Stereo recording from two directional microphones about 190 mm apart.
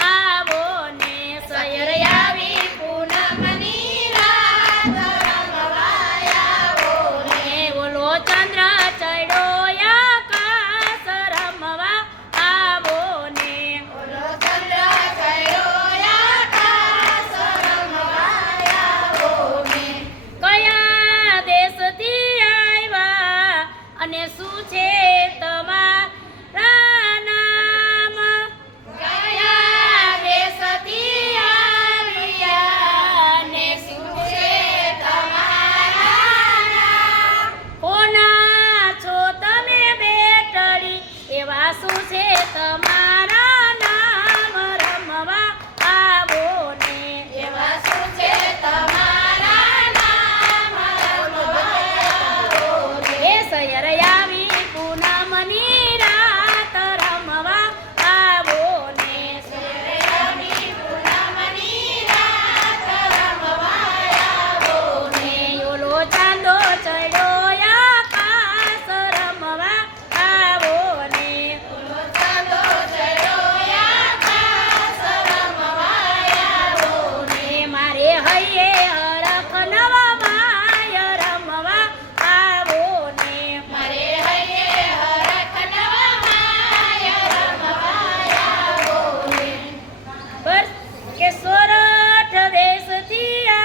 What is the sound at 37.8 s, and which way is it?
Female singing, 10° right (ahead or behind).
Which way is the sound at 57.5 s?
15° right (ahead or behind).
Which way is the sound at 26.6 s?
10° right (ahead or behind).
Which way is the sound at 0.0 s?
5° right (ahead or behind).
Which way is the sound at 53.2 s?
15° right (ahead or behind).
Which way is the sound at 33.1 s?
25° right (ahead or behind).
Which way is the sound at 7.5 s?
5° right (ahead or behind).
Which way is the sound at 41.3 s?
15° right (ahead or behind).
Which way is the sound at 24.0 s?
5° right (ahead or behind).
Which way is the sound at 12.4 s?
5° right (ahead or behind).